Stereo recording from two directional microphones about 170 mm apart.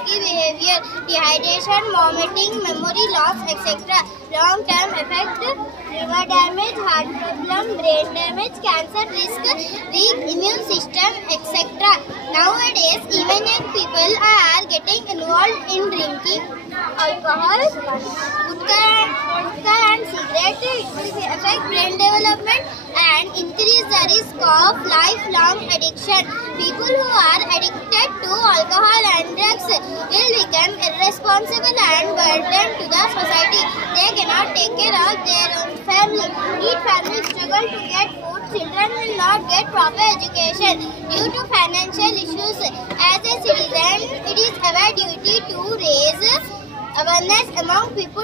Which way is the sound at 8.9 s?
50° left (ahead or behind).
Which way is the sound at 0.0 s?
55° left (ahead or behind).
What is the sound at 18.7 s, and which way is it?
A child's voice, 55° left (ahead or behind).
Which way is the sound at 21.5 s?
50° left (ahead or behind).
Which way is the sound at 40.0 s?
50° left (ahead or behind).